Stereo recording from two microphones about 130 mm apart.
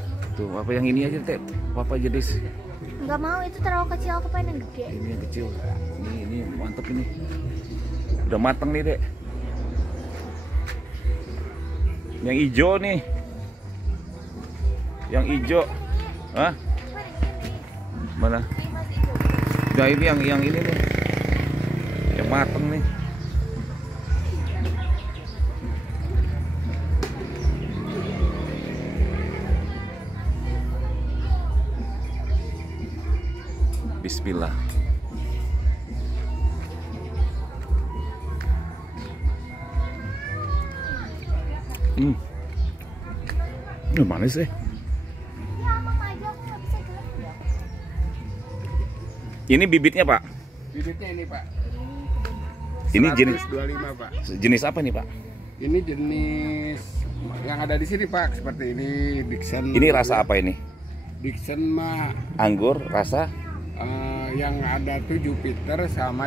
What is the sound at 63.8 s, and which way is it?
Speech, 60° left (ahead or behind).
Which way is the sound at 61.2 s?
60° left (ahead or behind).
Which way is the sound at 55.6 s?
40° left (ahead or behind).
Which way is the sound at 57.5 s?
30° left (ahead or behind).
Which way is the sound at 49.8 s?
10° right (ahead or behind).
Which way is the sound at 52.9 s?
20° left (ahead or behind).